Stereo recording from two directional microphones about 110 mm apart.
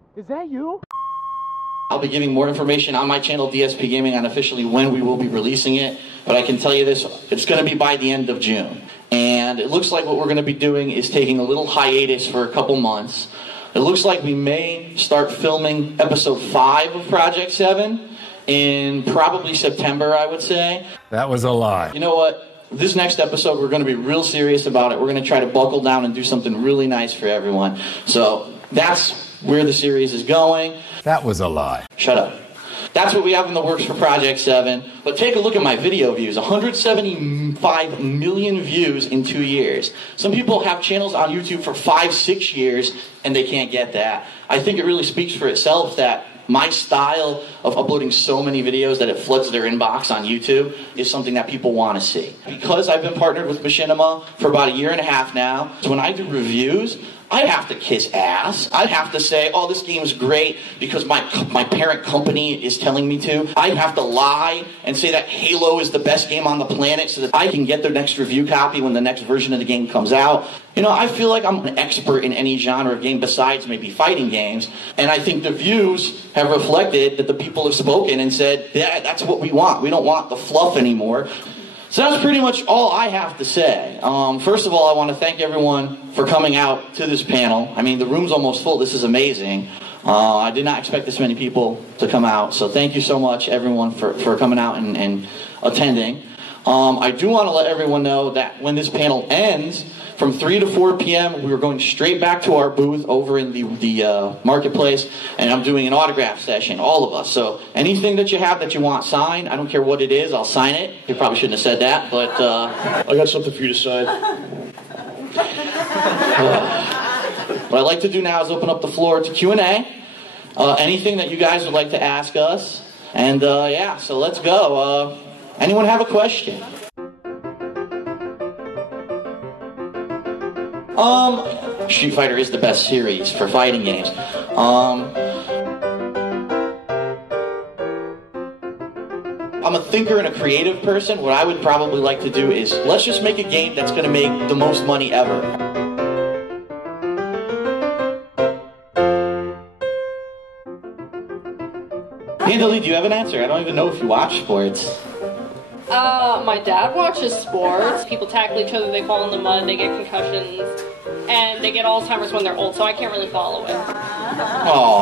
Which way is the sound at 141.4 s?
15° right (ahead or behind).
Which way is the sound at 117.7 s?
20° right (ahead or behind).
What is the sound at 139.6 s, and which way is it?
A man's voice, 15° right (ahead or behind).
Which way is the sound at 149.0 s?
15° right (ahead or behind).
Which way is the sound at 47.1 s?
15° right (ahead or behind).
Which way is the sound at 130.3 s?
15° right (ahead or behind).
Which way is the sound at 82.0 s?
15° right (ahead or behind).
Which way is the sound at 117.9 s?
15° right (ahead or behind).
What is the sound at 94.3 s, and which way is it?
A man's voice, 25° right (ahead or behind).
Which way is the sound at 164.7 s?
15° right (ahead or behind).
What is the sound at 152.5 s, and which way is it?
Speech, 15° right (ahead or behind).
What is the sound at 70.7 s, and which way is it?
A man's voice, 20° right (ahead or behind).